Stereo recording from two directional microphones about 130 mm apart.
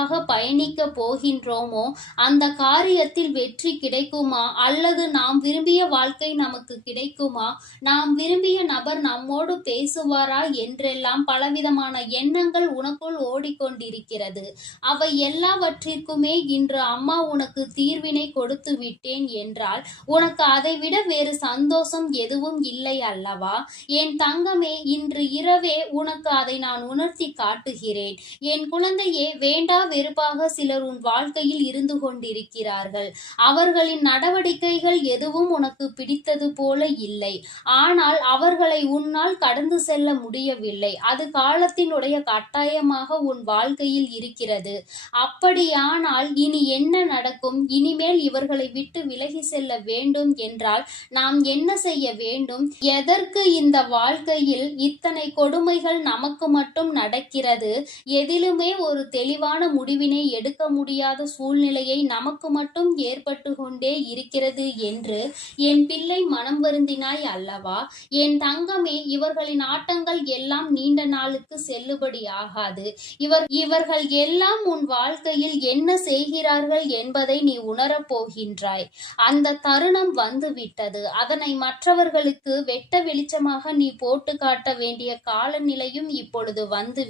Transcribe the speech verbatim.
பயணிக்க போகின்றோமோ அந்த காரியத்தில் வெற்றி கிடைக்குமா, அல்லது நாம் விரும்பிய வாழ்க்கை நமக்கு கிடைக்குமா, நாம் விரும்பிய நபர் நம்மோடு பேசுவாரா என்றெல்லாம் பலவிதமான எண்ணங்கள் உனக்குள் ஓடிக்கொண்டிருக்கிறது. அவை எல்லாவற்றிற்குமே இன்று அம்மா உனக்கு தீர்வினை கொடுத்து விட்டேன் என்றால் உனக்கு அதை விட வேறு சந்தோஷம் எதுவும் இல்லை அல்லவா? என் தங்கமே, இன்று இரவே உனக்கு அதை நான் உணர்த்தி காட்டுகிறேன். என் குழந்தையே, வேண்டா வெறுப்பாக சிலர் உன் வாழ்க்கையில் இருந்து கொண்டிருக்கிறார்கள். அவர்களின் நடவடிக்கைகள் எதுவும் உனக்கு பிடித்தது போல இல்லை. ஆனால் அவர்களை உன்னால் கடந்து செல்ல முடியவில்லை. அது காலத்தினுடைய கட்டாயமாக உன் வாழ்க்கையில் இருக்கிறது. அப்படியானால் இனி என்ன நடக்கும்? இனிமேல் இவர்களை விட்டு விலகி செல்ல வேண்டும் என்றால் நாம் என்ன செய்ய வேண்டும்? எதற்கு இந்த வாழ்க்கையில் இத்தனை கொடுமைகள் நமக்கு மட்டும் நடக்கிறது? எதிலுமே ஒரு தெளிவான முடிவினை எடுக்க முடியாத சூழ்நிலையை நமக்கு மட்டும் ஏற்பட்டு கொண்டே இருக்கிறது என்று என் பிள்ளை மனம் வருந்தினாய் அல்லவா? என் தங்கமே, இவர்களின் ஆட்டங்கள் எல்லாம் நீண்ட நாளுக்கு செல்லுபடி ஆகாது. இவர் இவர்கள் எல்லாம் உன் வாழ்க்கையில் என்ன செய்கிறார்கள் என்பதை நீ உணரப் போகின்றாய். அந்த தருணம் வந்து விட்டது. அதனை மற்றவர்களுக்கு வெட்ட வெளிச்சமாக நீ போட்டு காட்ட வேண்டிய காலநிலையும் இப்பொழுது வந்து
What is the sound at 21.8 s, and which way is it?
A woman's voice, 35° left (ahead or behind).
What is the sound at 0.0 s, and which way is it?
A woman's voice, 40° left (ahead or behind).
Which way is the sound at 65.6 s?
45° left (ahead or behind).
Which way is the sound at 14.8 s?
35° left (ahead or behind).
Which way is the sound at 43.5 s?
35° left (ahead or behind).